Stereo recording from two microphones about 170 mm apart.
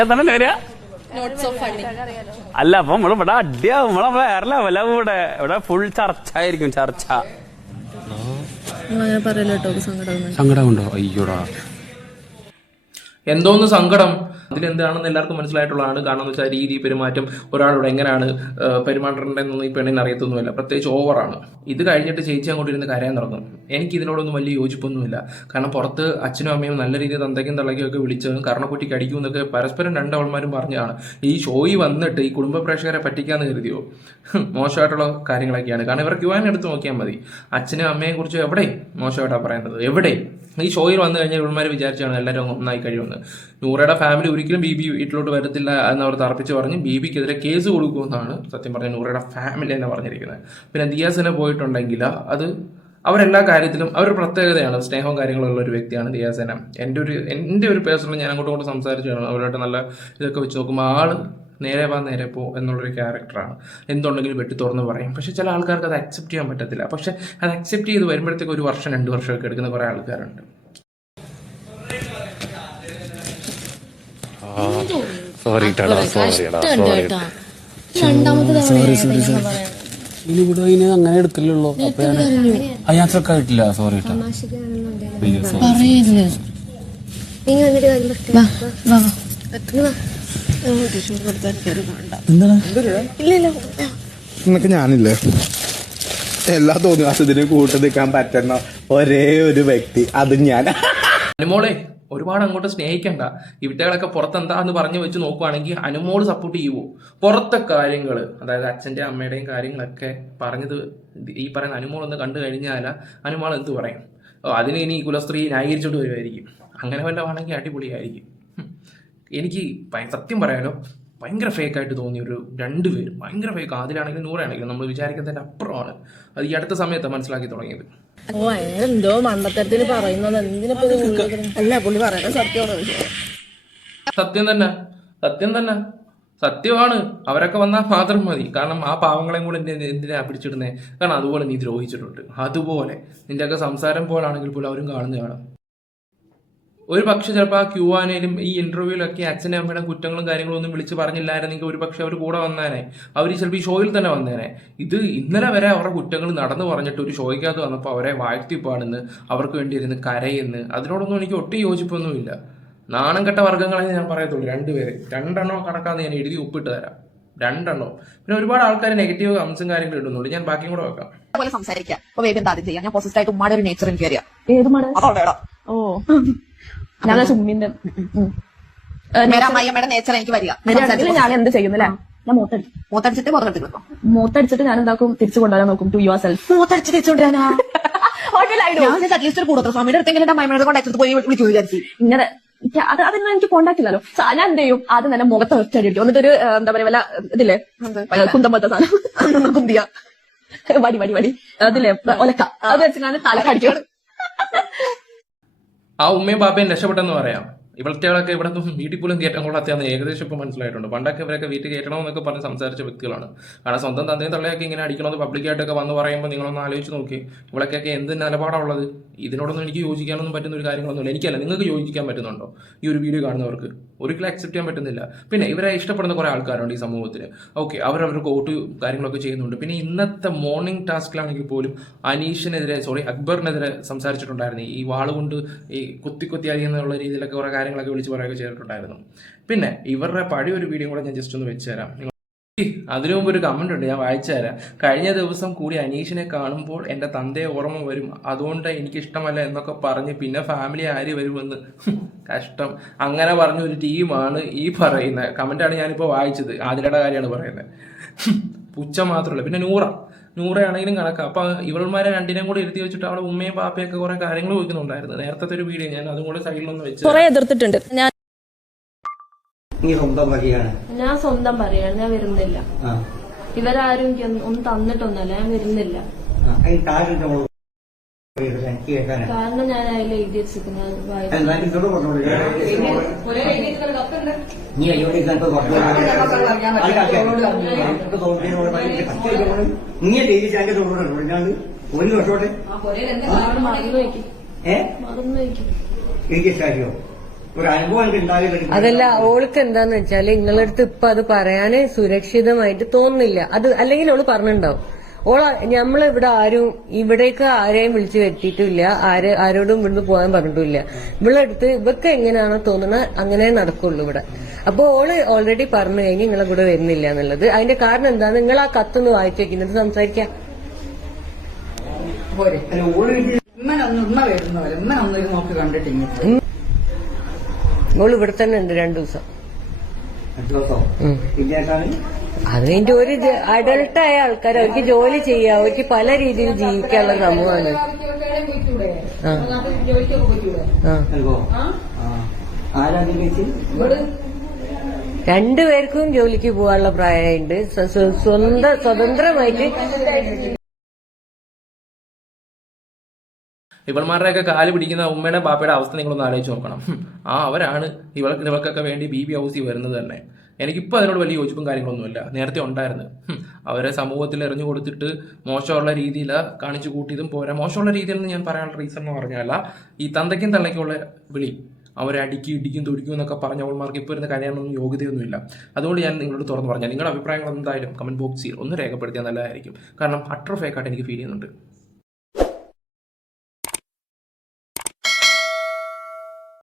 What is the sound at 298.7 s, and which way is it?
A woman's voice, 60° right (ahead or behind).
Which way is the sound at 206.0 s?
5° right (ahead or behind).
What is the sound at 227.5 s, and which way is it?
A man's voice, 5° right (ahead or behind).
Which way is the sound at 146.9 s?
5° right (ahead or behind).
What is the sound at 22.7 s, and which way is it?
A man's voice, 5° right (ahead or behind).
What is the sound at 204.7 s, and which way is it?
Gasp, centre (ahead or behind).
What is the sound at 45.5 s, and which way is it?
A man's voice, 5° right (ahead or behind).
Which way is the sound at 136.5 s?
10° right (ahead or behind).